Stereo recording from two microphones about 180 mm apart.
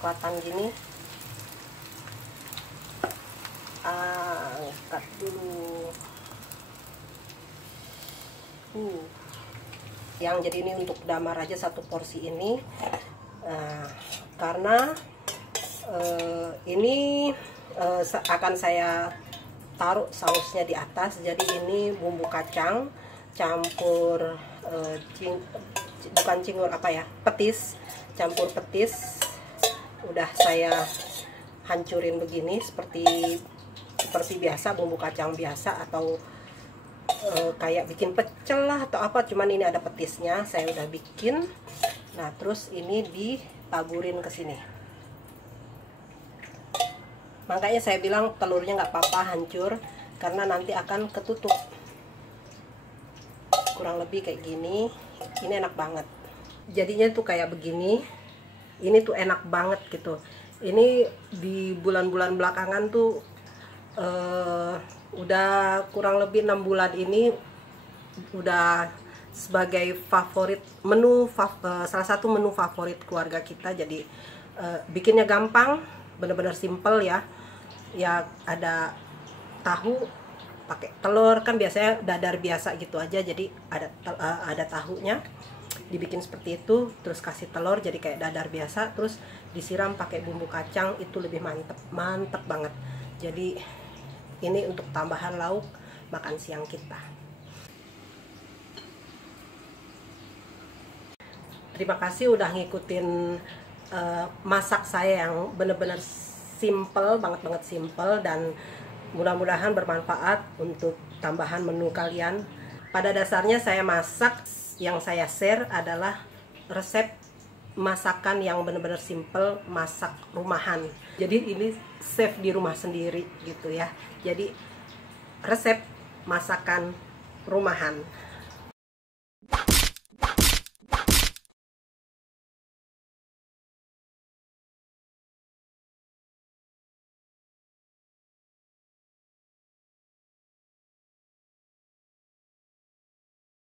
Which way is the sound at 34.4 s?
10° left (ahead or behind).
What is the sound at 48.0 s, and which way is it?
A woman's voice, 5° left (ahead or behind).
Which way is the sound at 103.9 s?
5° right (ahead or behind).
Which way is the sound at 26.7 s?
10° left (ahead or behind).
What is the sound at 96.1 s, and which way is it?
Speech, 5° right (ahead or behind).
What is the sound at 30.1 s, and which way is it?
Speech, 10° left (ahead or behind).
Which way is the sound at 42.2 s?
5° left (ahead or behind).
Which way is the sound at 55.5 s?
5° left (ahead or behind).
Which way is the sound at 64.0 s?
Centre (ahead or behind).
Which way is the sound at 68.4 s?
Centre (ahead or behind).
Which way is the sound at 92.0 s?
5° left (ahead or behind).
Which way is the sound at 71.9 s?
Centre (ahead or behind).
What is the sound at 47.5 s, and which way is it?
Speech, 5° left (ahead or behind).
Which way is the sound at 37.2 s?
10° left (ahead or behind).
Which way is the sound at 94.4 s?
Centre (ahead or behind).